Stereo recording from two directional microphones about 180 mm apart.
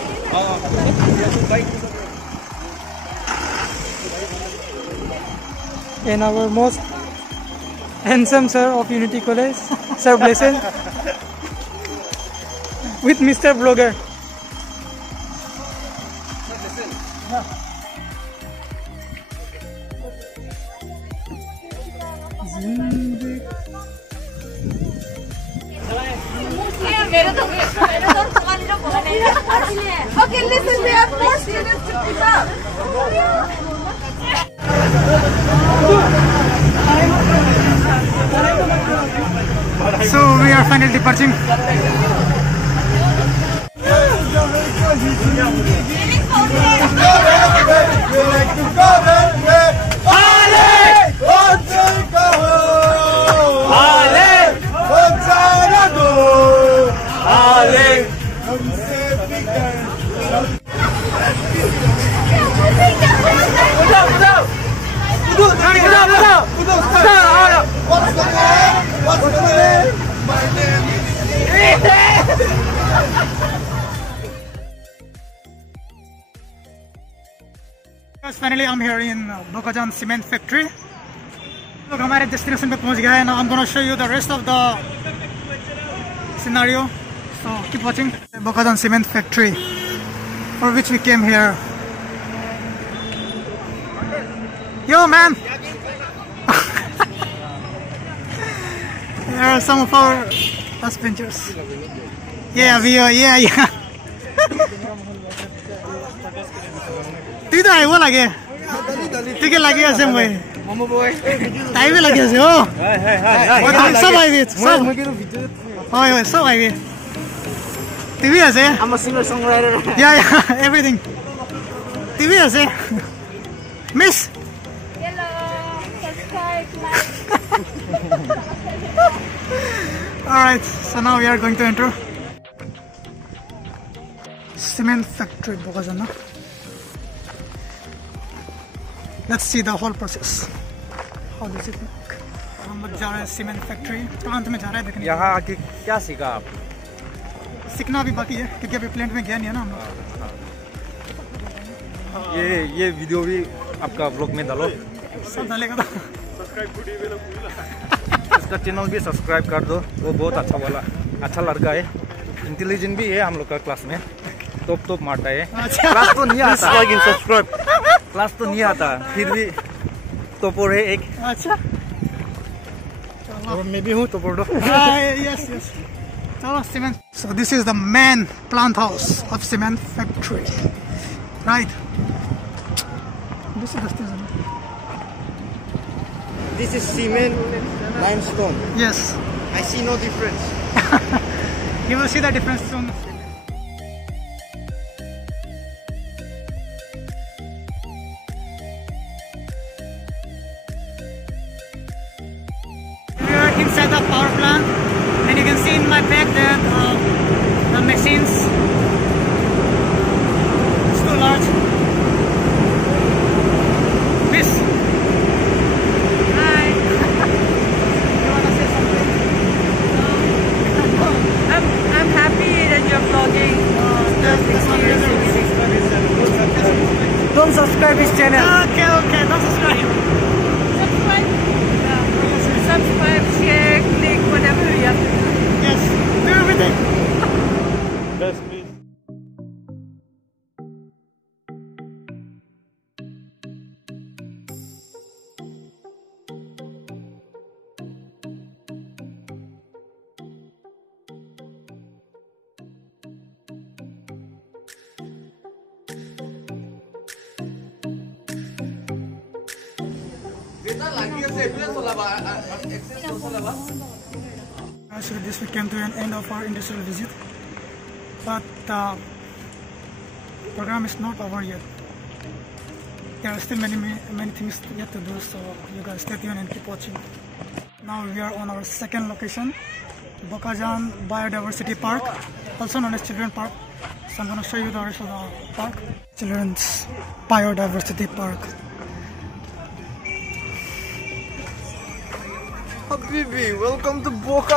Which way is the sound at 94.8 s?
Centre (ahead or behind).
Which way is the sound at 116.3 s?
10° left (ahead or behind).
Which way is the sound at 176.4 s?
5° left (ahead or behind).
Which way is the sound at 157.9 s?
5° left (ahead or behind).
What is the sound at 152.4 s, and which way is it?
Speech, 15° right (ahead or behind).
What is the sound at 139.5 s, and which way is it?
Speech, centre (ahead or behind).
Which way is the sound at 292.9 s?
30° right (ahead or behind).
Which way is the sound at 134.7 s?
5° right (ahead or behind).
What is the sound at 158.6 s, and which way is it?
Speech, 5° right (ahead or behind).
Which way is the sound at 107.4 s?
10° left (ahead or behind).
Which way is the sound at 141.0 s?
10° left (ahead or behind).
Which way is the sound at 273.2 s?
Centre (ahead or behind).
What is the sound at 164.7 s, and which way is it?
Speech, 15° right (ahead or behind).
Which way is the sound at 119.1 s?
35° right (ahead or behind).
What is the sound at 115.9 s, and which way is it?
Speech, 15° right (ahead or behind).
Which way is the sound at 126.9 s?
5° left (ahead or behind).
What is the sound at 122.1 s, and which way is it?
Speech, 15° left (ahead or behind).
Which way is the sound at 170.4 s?
10° right (ahead or behind).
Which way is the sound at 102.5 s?
5° right (ahead or behind).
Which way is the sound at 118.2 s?
10° right (ahead or behind).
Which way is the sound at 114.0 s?
10° left (ahead or behind).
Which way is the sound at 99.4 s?
5° left (ahead or behind).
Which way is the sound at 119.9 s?
15° right (ahead or behind).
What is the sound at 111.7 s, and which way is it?
A man's voice, centre (ahead or behind).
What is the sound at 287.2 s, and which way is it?
Speech, 5° right (ahead or behind).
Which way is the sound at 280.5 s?
10° right (ahead or behind).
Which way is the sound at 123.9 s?
5° left (ahead or behind).